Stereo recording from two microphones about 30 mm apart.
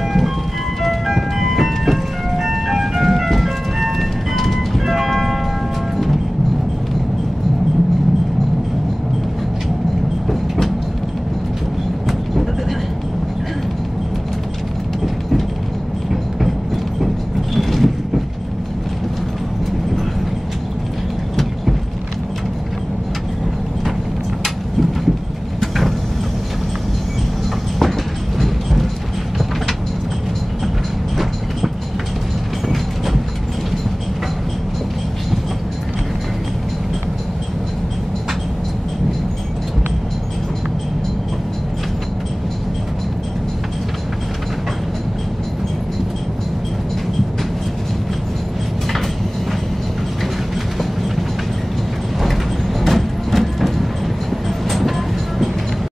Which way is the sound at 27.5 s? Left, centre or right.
Centre.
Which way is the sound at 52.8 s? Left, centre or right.
Centre.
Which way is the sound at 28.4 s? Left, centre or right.
Centre.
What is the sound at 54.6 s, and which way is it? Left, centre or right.
Vehicle, centre.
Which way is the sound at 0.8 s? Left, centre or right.
Centre.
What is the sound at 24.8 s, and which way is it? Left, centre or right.
Vehicle, centre.